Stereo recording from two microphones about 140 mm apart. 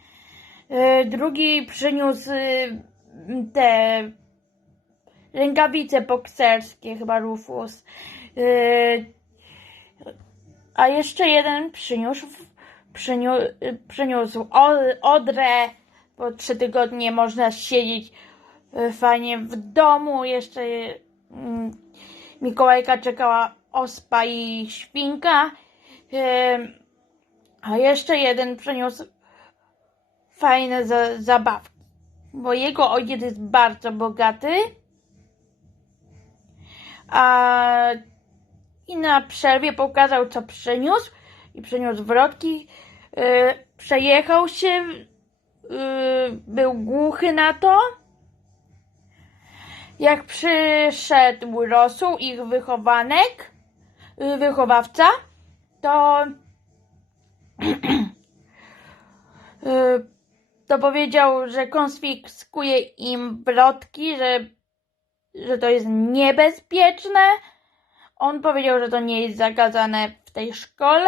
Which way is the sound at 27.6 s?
10° right (ahead or behind).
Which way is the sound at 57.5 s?
10° right (ahead or behind).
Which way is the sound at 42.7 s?
20° right (ahead or behind).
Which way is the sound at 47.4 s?
5° right (ahead or behind).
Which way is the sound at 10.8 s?
15° right (ahead or behind).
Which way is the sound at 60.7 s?
5° right (ahead or behind).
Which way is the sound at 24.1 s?
10° right (ahead or behind).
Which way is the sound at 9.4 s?
15° right (ahead or behind).